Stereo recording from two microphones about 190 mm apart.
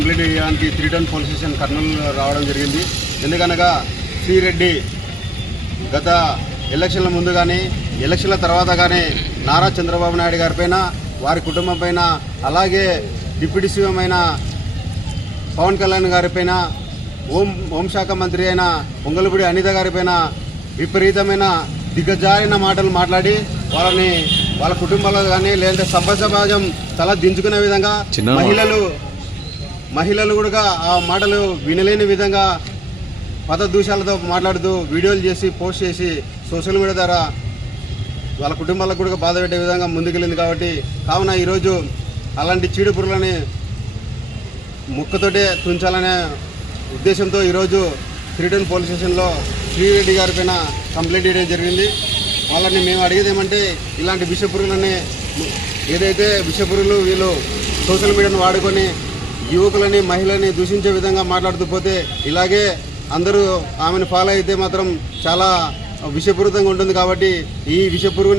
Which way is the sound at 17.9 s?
5° left (ahead or behind).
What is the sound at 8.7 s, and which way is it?
Speech, 20° left (ahead or behind).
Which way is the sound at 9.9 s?
5° left (ahead or behind).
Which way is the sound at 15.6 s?
10° left (ahead or behind).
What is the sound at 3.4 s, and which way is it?
Speech, centre (ahead or behind).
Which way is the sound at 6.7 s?
Centre (ahead or behind).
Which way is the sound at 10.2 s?
20° left (ahead or behind).